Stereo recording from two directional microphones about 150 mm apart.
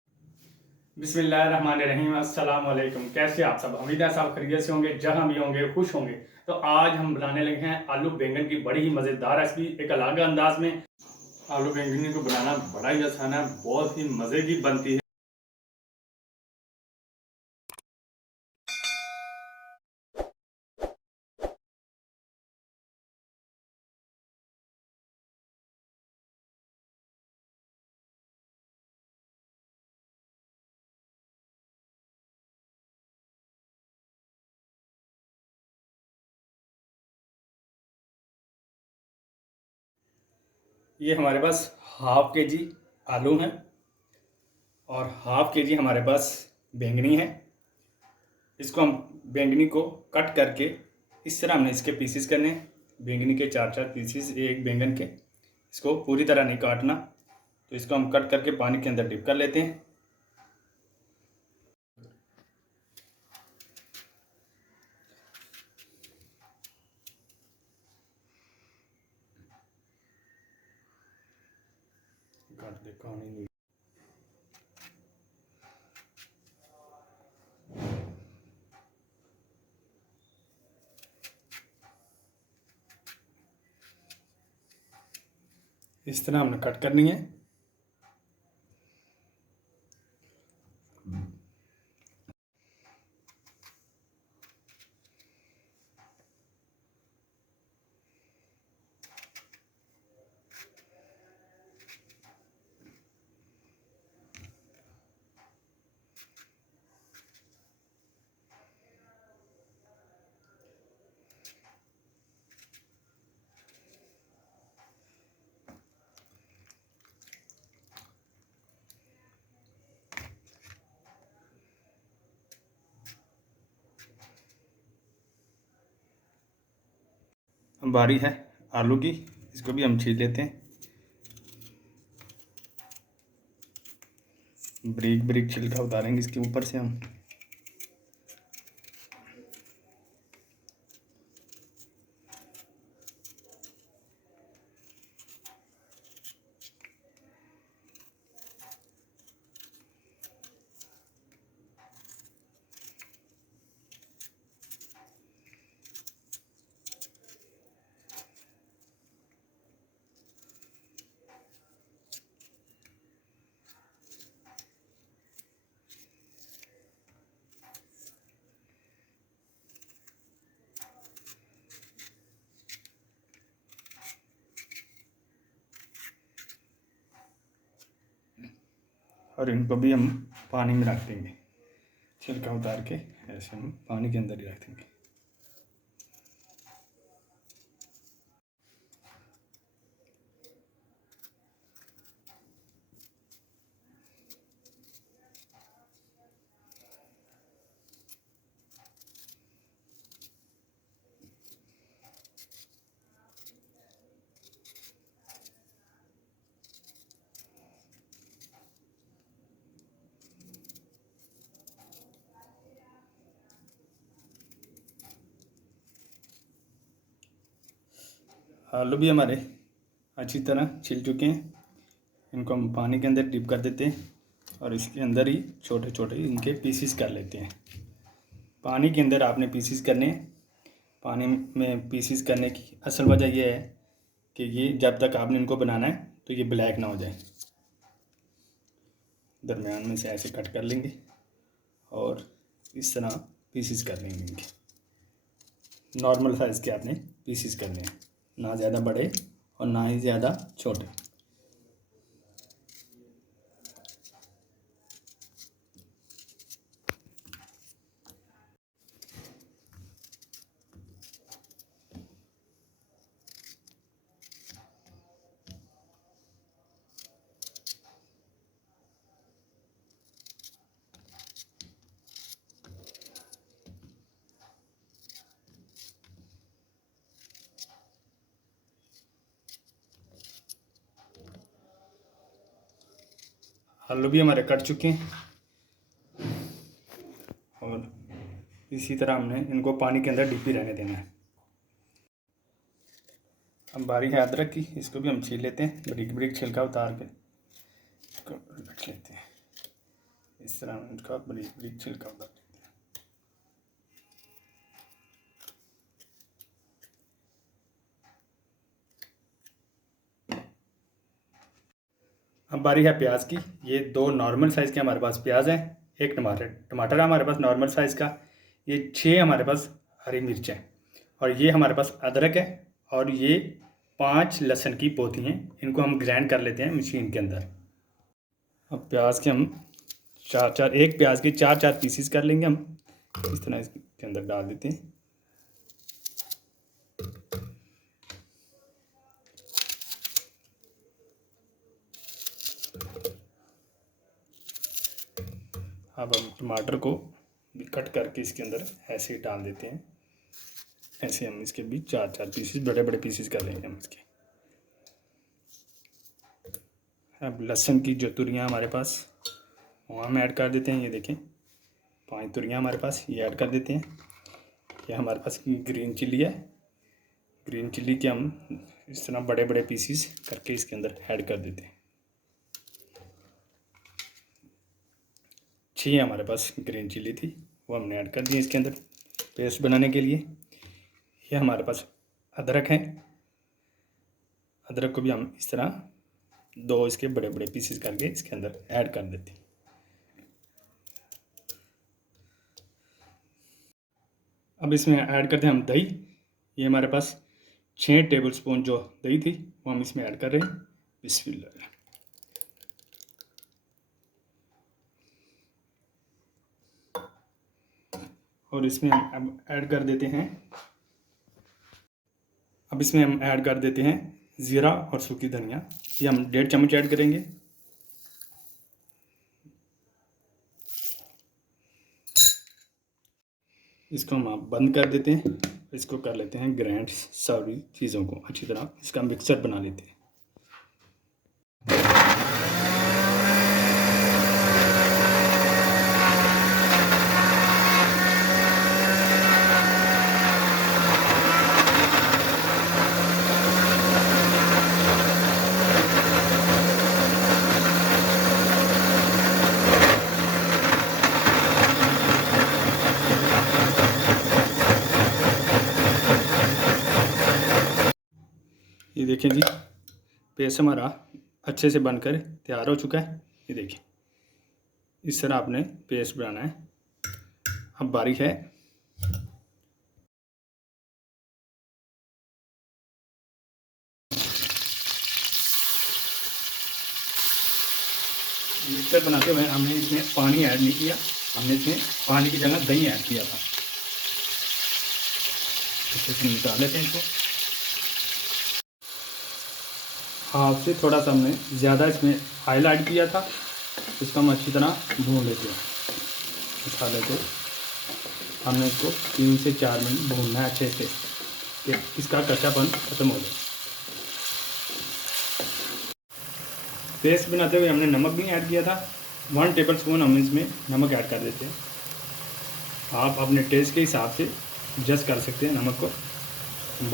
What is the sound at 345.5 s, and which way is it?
Speech, 35° right (ahead or behind).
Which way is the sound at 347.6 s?
45° right (ahead or behind).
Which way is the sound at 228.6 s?
50° right (ahead or behind).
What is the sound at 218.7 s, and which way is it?
Speech, 45° right (ahead or behind).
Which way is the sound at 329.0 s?
45° right (ahead or behind).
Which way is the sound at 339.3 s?
35° right (ahead or behind).